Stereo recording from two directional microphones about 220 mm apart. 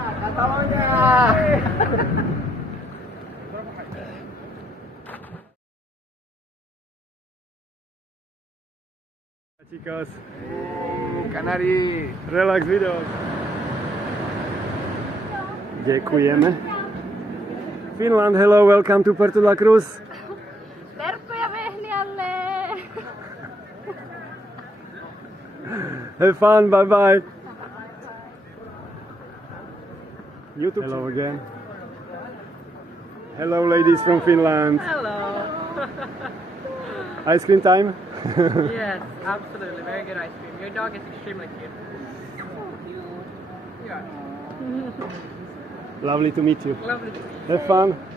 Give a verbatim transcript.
Tolongnya. Chicos. Uh, Kanari. Relax video. Děkujeme. Finland, hello, welcome to Puerto La Cruz. Terkkuja Vehnialle. Have fun, bye bye. YouTube. Hello again. Hello ladies from Finland. Hello. Ice cream time? Yes, absolutely. Very good ice cream. Your dog is extremely cute. Yeah. Lovely to meet you. Lovely to meet you. Have fun.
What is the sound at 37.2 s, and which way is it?
Speech, 15° right (ahead or behind).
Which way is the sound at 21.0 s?
Centre (ahead or behind).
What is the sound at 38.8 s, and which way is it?
Speech, centre (ahead or behind).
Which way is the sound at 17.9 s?
15° right (ahead or behind).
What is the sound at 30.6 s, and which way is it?
Speech, 15° right (ahead or behind).